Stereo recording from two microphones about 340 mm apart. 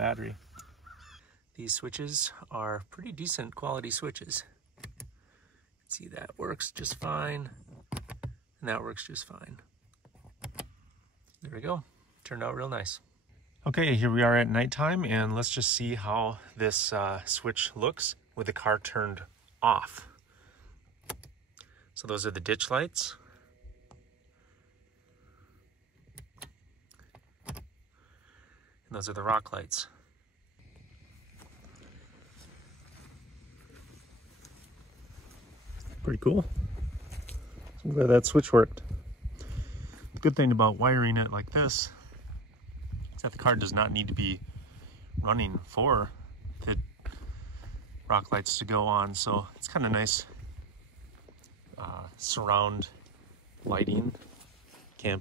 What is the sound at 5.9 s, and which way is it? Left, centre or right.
Speech, centre.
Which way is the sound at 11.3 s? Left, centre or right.
Centre.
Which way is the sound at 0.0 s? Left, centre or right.
Centre.